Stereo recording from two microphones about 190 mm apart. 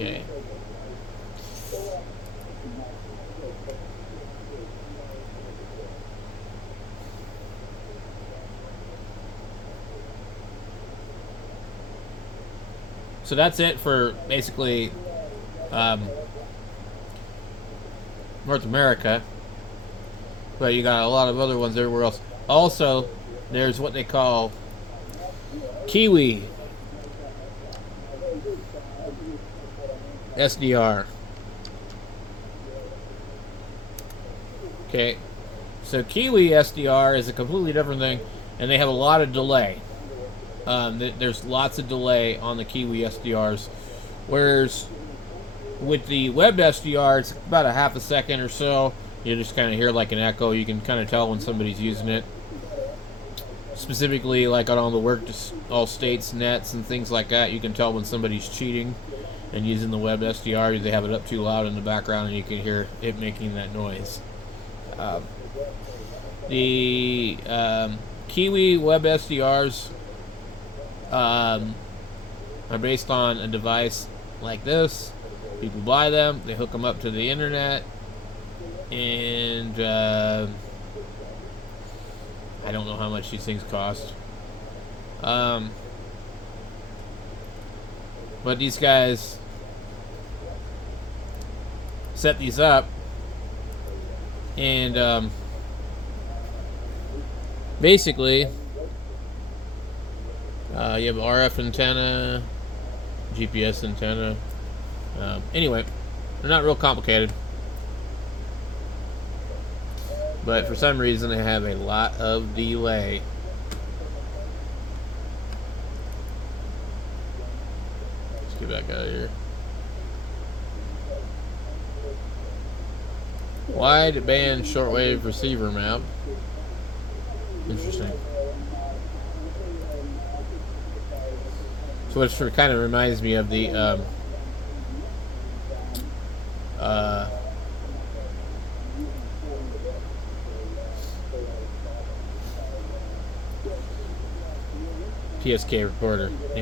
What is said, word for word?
Okay. So that's it for basically um, North America. But you got a lot of other ones everywhere else. Also, there's what they call Kiwi S D R. Okay, so Kiwi S D R is a completely different thing, and they have a lot of delay. Um, th there's lots of delay on the Kiwi S D Rs, whereas with the Web S D R, it's about a half a second or so. You just kind of hear like an echo. You can kind of tell when somebody's using it. Specifically, like on all the work to all states nets and things like that, you can tell when somebody's cheating and using the Web S D R. They have it up too loud in the background, and you can hear it making that noise. Um, the um, Kiwi Web S D Rs um, are based on a device like this. People buy them, they hook them up to the internet, and uh, I don't know how much these things cost. Um, but these guys set these up, and um, basically uh, you have R F antenna, G P S antenna. Um, anyway, they're not real complicated, but for some reason they have a lot of delay. Let's get back out of here. Wide band shortwave receiver mount. Interesting. So it kind of reminds me of the um, uh, P S K recorder.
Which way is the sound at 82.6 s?
25° left (ahead or behind).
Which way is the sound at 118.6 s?
25° left (ahead or behind).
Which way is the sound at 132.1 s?
25° left (ahead or behind).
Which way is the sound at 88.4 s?
25° left (ahead or behind).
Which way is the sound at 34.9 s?
30° left (ahead or behind).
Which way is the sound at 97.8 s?
30° left (ahead or behind).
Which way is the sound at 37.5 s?
20° left (ahead or behind).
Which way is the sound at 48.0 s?
35° left (ahead or behind).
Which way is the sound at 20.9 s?
20° left (ahead or behind).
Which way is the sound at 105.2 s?
30° left (ahead or behind).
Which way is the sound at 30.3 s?
25° left (ahead or behind).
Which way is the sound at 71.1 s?
30° left (ahead or behind).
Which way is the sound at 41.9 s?
30° left (ahead or behind).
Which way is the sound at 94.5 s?
25° left (ahead or behind).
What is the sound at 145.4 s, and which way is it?
Speech, 25° left (ahead or behind).